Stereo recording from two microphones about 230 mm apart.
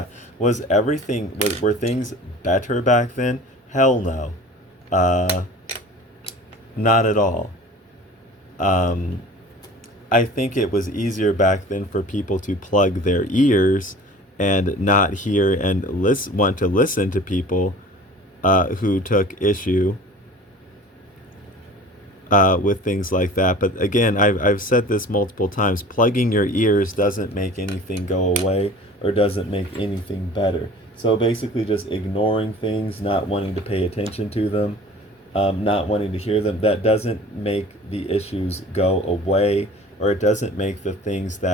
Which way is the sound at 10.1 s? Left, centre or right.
Left.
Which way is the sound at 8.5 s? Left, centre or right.
Left.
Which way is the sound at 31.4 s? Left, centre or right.
Left.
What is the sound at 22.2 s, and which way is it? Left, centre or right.
Speech, left.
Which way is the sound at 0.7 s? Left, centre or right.
Left.